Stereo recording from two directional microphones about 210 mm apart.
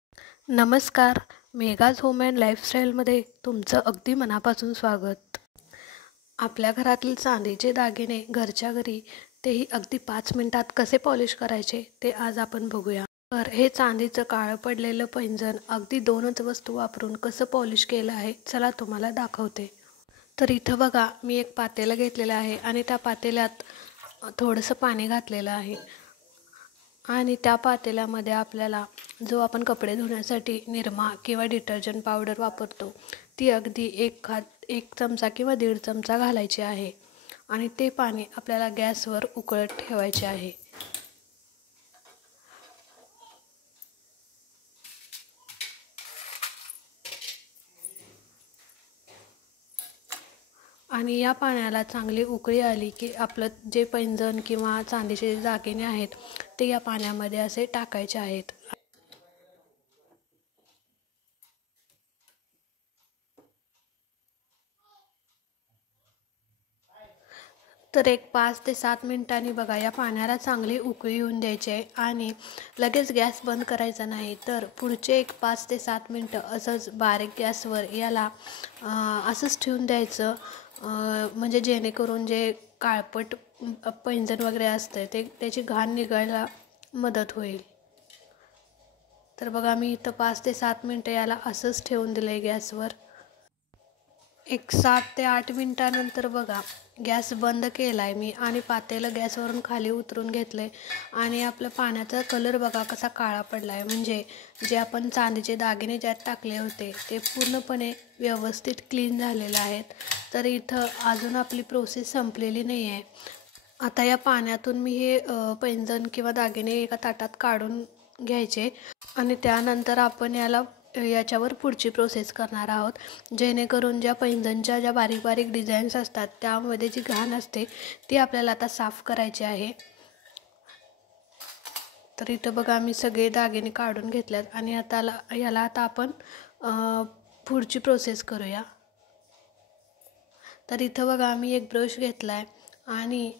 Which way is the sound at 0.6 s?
50° left (ahead or behind).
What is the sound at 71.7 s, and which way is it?
A woman's voice, 35° left (ahead or behind).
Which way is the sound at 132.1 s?
35° left (ahead or behind).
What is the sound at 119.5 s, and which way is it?
A woman's voice, 40° left (ahead or behind).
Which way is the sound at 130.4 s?
35° left (ahead or behind).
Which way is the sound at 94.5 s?
35° left (ahead or behind).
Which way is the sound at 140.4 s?
35° left (ahead or behind).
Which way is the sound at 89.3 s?
35° left (ahead or behind).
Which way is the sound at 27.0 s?
40° left (ahead or behind).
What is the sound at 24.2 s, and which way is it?
A woman's voice, 40° left (ahead or behind).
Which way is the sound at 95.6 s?
35° left (ahead or behind).